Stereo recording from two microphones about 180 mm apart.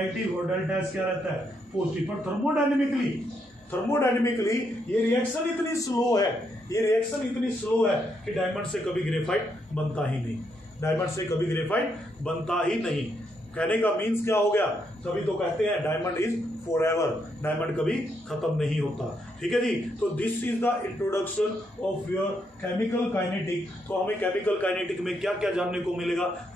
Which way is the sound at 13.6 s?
5° left (ahead or behind).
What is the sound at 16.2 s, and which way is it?
A man's voice, 15° left (ahead or behind).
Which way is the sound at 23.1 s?
10° left (ahead or behind).